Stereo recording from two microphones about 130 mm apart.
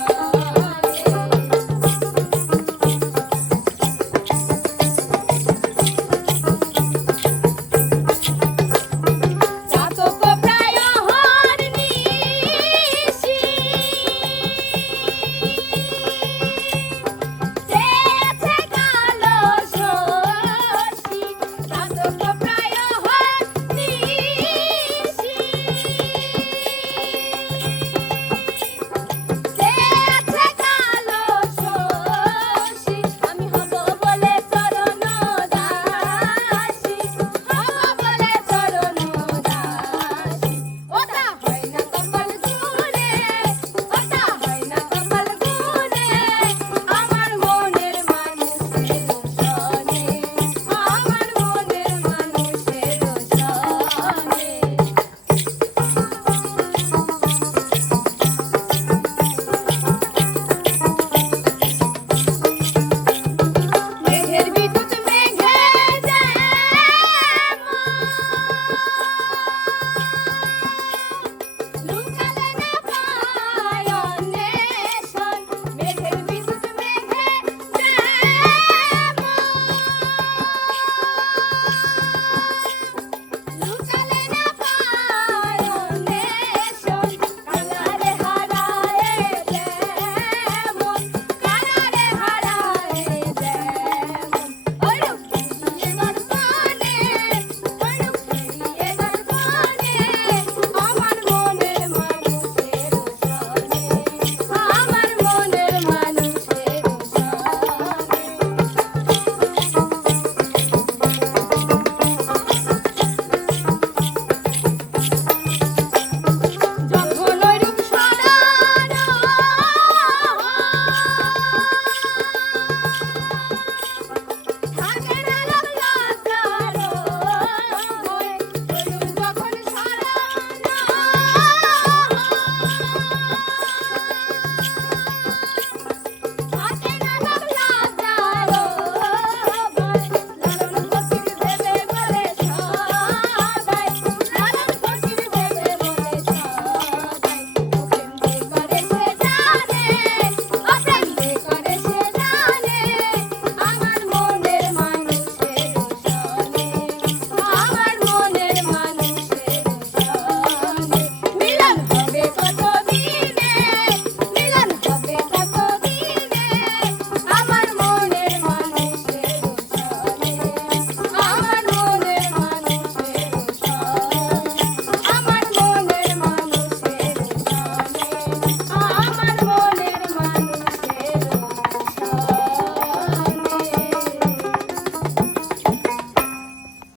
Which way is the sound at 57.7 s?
5° right (ahead or behind).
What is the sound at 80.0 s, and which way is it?
Music, 35° left (ahead or behind).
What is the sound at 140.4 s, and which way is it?
Music, 5° right (ahead or behind).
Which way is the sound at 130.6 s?
Centre (ahead or behind).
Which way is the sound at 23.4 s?
5° right (ahead or behind).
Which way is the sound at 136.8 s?
5° right (ahead or behind).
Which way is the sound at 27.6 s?
5° right (ahead or behind).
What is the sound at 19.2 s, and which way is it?
Music, centre (ahead or behind).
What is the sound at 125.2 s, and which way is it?
Music, centre (ahead or behind).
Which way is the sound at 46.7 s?
Centre (ahead or behind).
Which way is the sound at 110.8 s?
35° right (ahead or behind).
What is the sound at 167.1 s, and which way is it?
Music, centre (ahead or behind).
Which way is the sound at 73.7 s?
Centre (ahead or behind).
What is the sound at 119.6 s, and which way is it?
Music, 15° right (ahead or behind).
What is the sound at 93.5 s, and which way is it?
Music, centre (ahead or behind).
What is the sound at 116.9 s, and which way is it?
Music, centre (ahead or behind).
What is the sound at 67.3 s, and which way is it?
Music, centre (ahead or behind).